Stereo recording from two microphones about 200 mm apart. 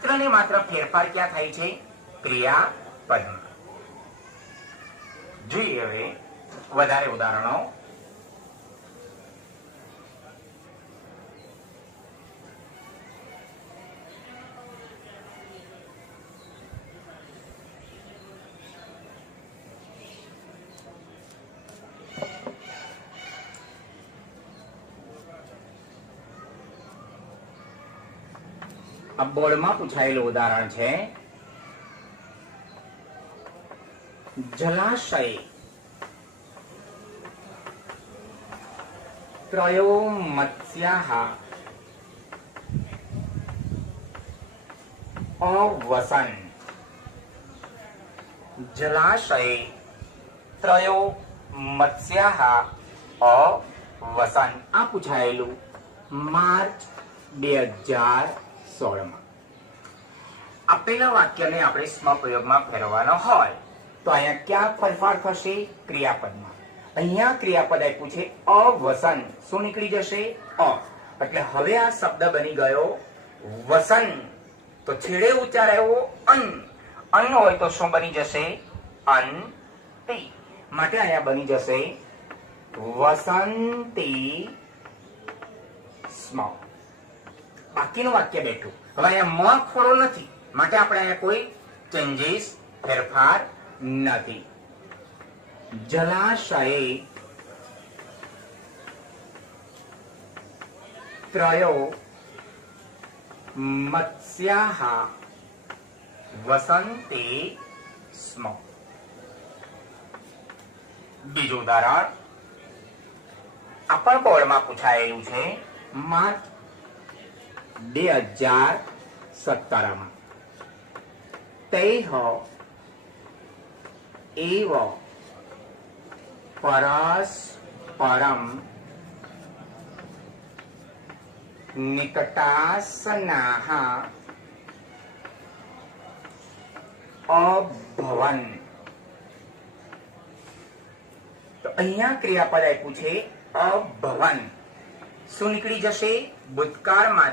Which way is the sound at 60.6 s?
20° right (ahead or behind).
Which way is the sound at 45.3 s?
15° right (ahead or behind).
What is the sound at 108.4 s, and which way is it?
Speech, 20° right (ahead or behind).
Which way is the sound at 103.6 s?
20° right (ahead or behind).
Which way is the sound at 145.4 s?
15° right (ahead or behind).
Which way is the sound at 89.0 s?
20° right (ahead or behind).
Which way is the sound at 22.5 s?
25° right (ahead or behind).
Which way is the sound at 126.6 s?
20° right (ahead or behind).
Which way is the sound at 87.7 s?
15° right (ahead or behind).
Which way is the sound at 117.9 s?
25° right (ahead or behind).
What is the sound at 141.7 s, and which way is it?
Speech, 15° right (ahead or behind).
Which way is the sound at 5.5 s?
20° right (ahead or behind).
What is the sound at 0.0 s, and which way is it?
Speech, 20° right (ahead or behind).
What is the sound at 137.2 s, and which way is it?
Speech, 15° right (ahead or behind).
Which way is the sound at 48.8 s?
20° right (ahead or behind).